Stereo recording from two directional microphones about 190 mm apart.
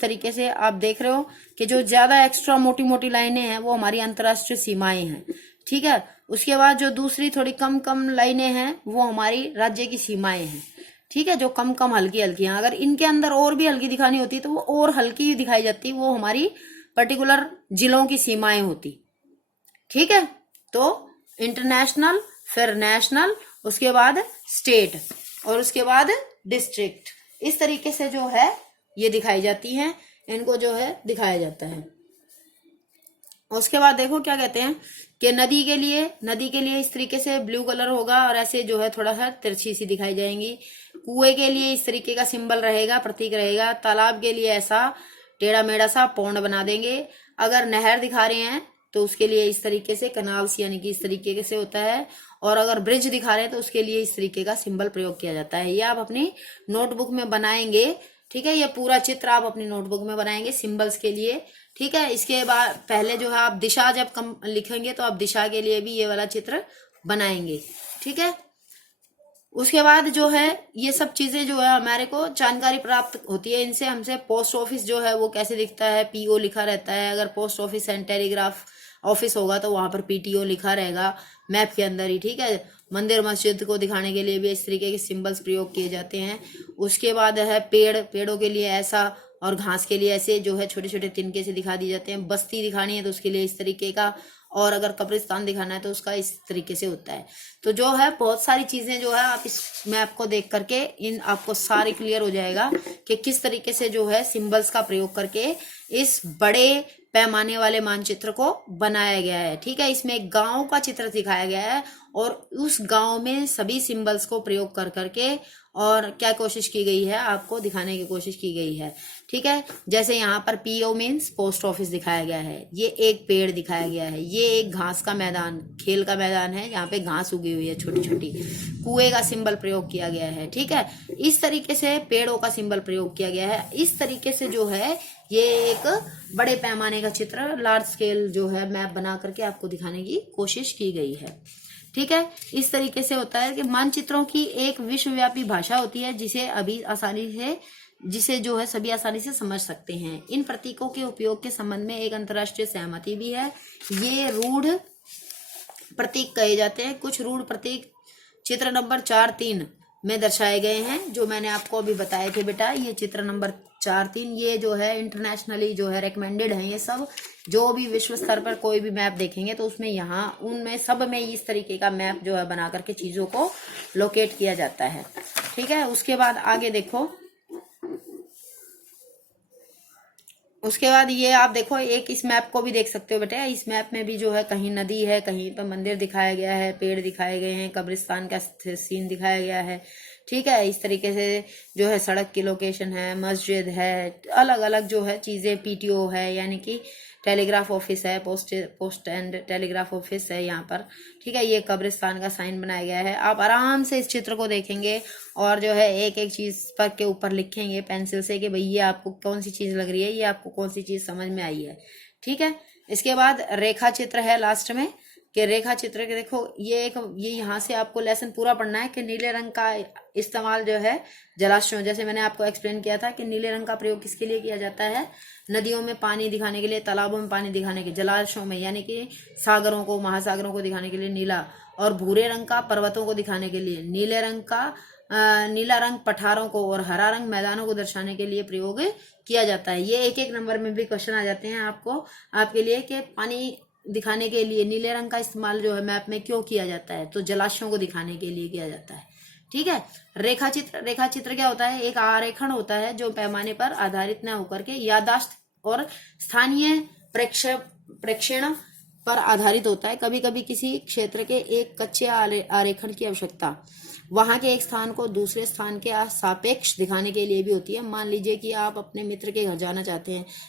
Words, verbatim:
तरीके से आप देख रहे हो कि जो ज्यादा एक्स्ट्रा मोटी मोटी लाइनें हैं वो हमारी अंतरराष्ट्रीय सीमाएं हैं, ठीक है। उसके बाद जो दूसरी थोड़ी कम कम लाइनें हैं वो हमारी राज्य की सीमाएं हैं, ठीक है, जो कम कम हल्की हल्की हैं। अगर इनके अंदर और भी हल्की दिखानी होती तो वो और हल्की दिखाई जाती, वो हमारी पर्टिकुलर जिलों की सीमाएं होती, ठीक है। तो इंटरनेशनल, फिर नेशनल, उसके बाद स्टेट और उसके बाद डिस्ट्रिक्ट, इस तरीके से जो है ये दिखाई जाती हैं, इनको जो है दिखाया जाता है। उसके बाद देखो क्या कहते हैं कि नदी के लिए नदी के लिए इस तरीके से ब्लू कलर होगा और ऐसे जो है थोड़ा सा तिरछी सी दिखाई जाएंगी। कुएं के लिए इस तरीके का सिंबल रहेगा, प्रतीक रहेगा। तालाब के लिए ऐसा टेढ़ा मेढ़ा सा पौंड बना देंगे। अगर नहर दिखा रहे हैं तो उसके लिए इस तरीके से कनाल्स यानी कि इस तरीके से होता है, और अगर ब्रिज दिखा रहे हैं तो उसके लिए इस तरीके का सिंबल प्रयोग किया जाता है। ये आप अपनी नोटबुक में बनाएंगे, ठीक है। ये पूरा चित्र आप अपनी नोटबुक में बनाएंगे सिंबल्स के लिए, ठीक है। इसके बाद पहले जो है आप दिशा जब कम लिखेंगे तो आप दिशा के लिए भी ये वाला चित्र बनाएंगे, ठीक है। उसके बाद जो है ये सब चीजें जो है हमारे को जानकारी प्राप्त होती है इनसे। हमसे पोस्ट ऑफिस जो है वो कैसे दिखता है, पीओ लिखा रहता है। अगर post office and telegraph office होगा तो वहां पर पीटीओ लिखा रहेगा मैप के अंदर ही, ठीक है। मंदिर मस्जिद को दिखाने के लिए भी इस तरीके के सिंबल्स प्रयोग किए जाते हैं। उसके बाद है पेड़, पेड़ों के लिए ऐसा और घास के लिए ऐसे जो है छोटे छोटे तिनके से दिखा दिए जाते हैं। बस्ती दिखानी है तो उसके लिए इस तरीके का, और अगर कब्रिस्तान दिखाना है तो उसका इस तरीके से होता है। तो जो है बहुत सारी चीजें जो है आप इस मैप को देख करके इन आपको सारी क्लियर हो जाएगा कि किस तरीके से जो है सिंबल्स का प्रयोग करके इस बड़े पैमाने वाले मानचित्र को बनाया गया है, ठीक है। इसमें एक गांव का चित्र दिखाया गया है और उस गांव में सभी सिंबल्स को प्रयोग कर करके और क्या कोशिश की गई है आपको दिखाने की कोशिश की गई है, ठीक है। जैसे यहाँ पर पीओ मीन्स पोस्ट ऑफिस दिखाया गया है, ये एक पेड़ दिखाया गया है, ये एक घास का मैदान, खेल का मैदान है, यहाँ पे घास उगी हुई है छोटी छोटी। कुएं का सिंबल प्रयोग किया गया है, ठीक है। इस तरीके से पेड़ों का सिंबल प्रयोग किया गया है। इस तरीके से जो है ये एक बड़े पैमाने का चित्र, लार्ज स्केल जो है मैप बना करके आपको दिखाने की कोशिश की गई है, ठीक है। इस तरीके से होता है कि मानचित्रों की एक विश्वव्यापी भाषा होती है जिसे अभी आसानी से जिसे जो है सभी आसानी से समझ सकते हैं। इन प्रतीकों के उपयोग के संबंध में एक अंतर्राष्ट्रीय सहमति भी है। ये रूढ़ प्रतीक कहे जाते हैं। कुछ रूढ़ प्रतीक चित्र नंबर चार तीन में दर्शाए गए हैं, जो मैंने आपको अभी बताए थे बेटा। ये चित्र नंबर चार तीन ये जो है इंटरनेशनली जो है रिकमेंडेड है। ये सब जो भी विश्व स्तर पर कोई भी मैप देखेंगे तो उसमें यहाँ उनमें सब में इस तरीके का मैप जो है बना करके चीजों को लोकेट किया जाता है, ठीक है। उसके बाद आगे देखो, उसके बाद ये आप देखो एक इस मैप को भी देख सकते हो बेटा। इस मैप में भी जो है कहीं नदी है, कहीं पर मंदिर दिखाया गया है, पेड़ दिखाए गए हैं, कब्रिस्तान का सीन दिखाया गया है, ठीक है। इस तरीके से जो है सड़क की लोकेशन है, मस्जिद है, अलग अलग जो है चीजें, पीटीओ है यानी कि टेलीग्राफ ऑफिस है, post post and telegraph office है यहाँ पर, ठीक है। ये कब्रिस्तान का साइन बनाया गया है। आप आराम से इस चित्र को देखेंगे और जो है एक एक चीज पर के ऊपर लिखेंगे पेंसिल से कि भाई ये आपको कौन सी चीज लग रही है, ये आपको कौन सी चीज समझ में आई है, ठीक है। इसके बाद रेखा चित्र है लास्ट में कि रेखा चित्र के देखो ये एक ये यहाँ से आपको लेसन पूरा पढ़ना है कि नीले रंग का इस्तेमाल जो है जलाशयों, जैसे मैंने आपको एक्सप्लेन किया था कि नीले रंग का प्रयोग किसके लिए किया जाता है, नदियों में पानी दिखाने के लिए, तालाबों में पानी दिखाने के, जलाशयों में यानी कि सागरों को, महासागरों को दिखाने के लिए नीला, और भूरे रंग का पर्वतों को दिखाने के लिए, नीले रंग का आ, नीला रंग पठारों को और हरा रंग मैदानों को दर्शाने के लिए प्रयोग किया जाता है। ये एक एक नंबर में भी क्वेश्चन आ जाते हैं आपको आपके लिए कि पानी दिखाने के लिए नीले रंग का इस्तेमाल जो है मैप में क्यों किया जाता है, तो जलाशयों को दिखाने के लिए किया जाता है, ठीक है। रेखा चित्र रेखा चित्र क्या होता है, एक आरेखण होता है जो पैमाने पर आधारित न होकर के याददाश्त और स्थानीय प्रेक्षण पर आधारित होता है। कभी कभी किसी क्षेत्र के एक कच्चे आरेखण की आवश्यकता वहां के एक स्थान को दूसरे स्थान के सापेक्ष दिखाने के लिए भी होती है। मान लीजिए कि आप अपने मित्र के घर जाना चाहते हैं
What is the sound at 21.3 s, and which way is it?
Speech, 5° left (ahead or behind).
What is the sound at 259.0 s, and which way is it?
A woman's voice, 20° right (ahead or behind).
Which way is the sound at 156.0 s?
5° right (ahead or behind).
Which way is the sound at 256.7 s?
Centre (ahead or behind).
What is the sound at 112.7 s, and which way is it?
A woman's voice, centre (ahead or behind).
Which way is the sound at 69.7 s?
10° right (ahead or behind).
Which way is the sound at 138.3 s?
15° right (ahead or behind).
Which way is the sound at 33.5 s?
15° right (ahead or behind).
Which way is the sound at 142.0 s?
5° left (ahead or behind).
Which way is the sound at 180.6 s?
5° right (ahead or behind).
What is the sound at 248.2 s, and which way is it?
Speech, 10° left (ahead or behind).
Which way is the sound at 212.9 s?
Centre (ahead or behind).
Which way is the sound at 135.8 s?
Centre (ahead or behind).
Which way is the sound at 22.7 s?
10° left (ahead or behind).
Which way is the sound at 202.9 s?
5° left (ahead or behind).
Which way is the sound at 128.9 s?
Centre (ahead or behind).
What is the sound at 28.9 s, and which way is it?
Speech, centre (ahead or behind).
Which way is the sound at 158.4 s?
Centre (ahead or behind).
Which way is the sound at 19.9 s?
10° right (ahead or behind).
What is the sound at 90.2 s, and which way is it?
A woman's voice, centre (ahead or behind).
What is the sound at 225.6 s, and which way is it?
A woman's voice, 10° left (ahead or behind).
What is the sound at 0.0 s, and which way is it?
A woman's voice, 10° right (ahead or behind).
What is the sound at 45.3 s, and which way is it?
A woman's voice, 5° right (ahead or behind).